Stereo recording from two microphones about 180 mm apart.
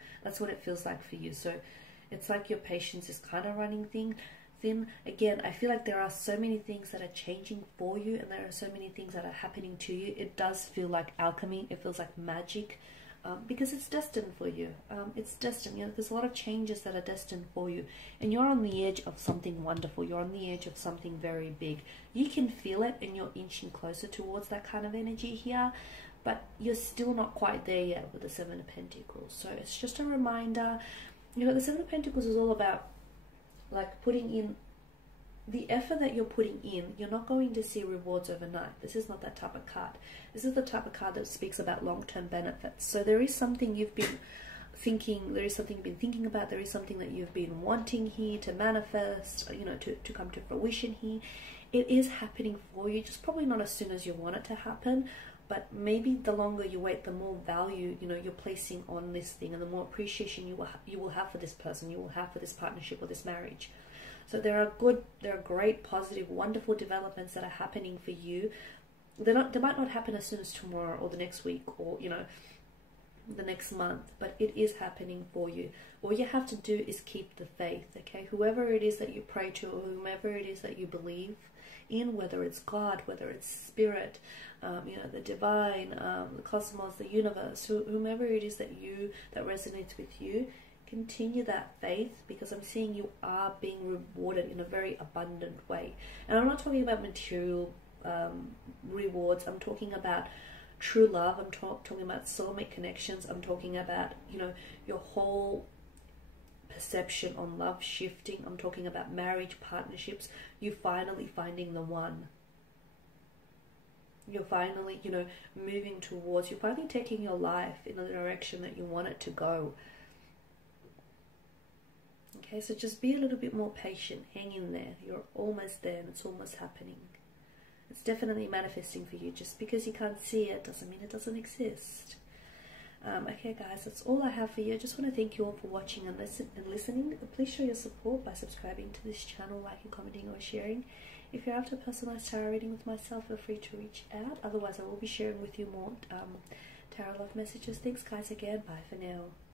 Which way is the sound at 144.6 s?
40° right (ahead or behind).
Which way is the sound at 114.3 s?
45° right (ahead or behind).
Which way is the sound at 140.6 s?
40° right (ahead or behind).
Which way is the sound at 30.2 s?
40° right (ahead or behind).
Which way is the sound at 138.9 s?
45° right (ahead or behind).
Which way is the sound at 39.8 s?
40° right (ahead or behind).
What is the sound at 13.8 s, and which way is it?
A woman's voice, 40° right (ahead or behind).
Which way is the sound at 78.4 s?
45° right (ahead or behind).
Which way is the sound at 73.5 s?
50° right (ahead or behind).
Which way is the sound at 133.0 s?
45° right (ahead or behind).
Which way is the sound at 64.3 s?
45° right (ahead or behind).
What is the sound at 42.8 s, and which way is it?
Speech, 50° right (ahead or behind).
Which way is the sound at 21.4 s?
40° right (ahead or behind).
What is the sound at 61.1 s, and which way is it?
Speech, 45° right (ahead or behind).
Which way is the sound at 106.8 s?
45° right (ahead or behind).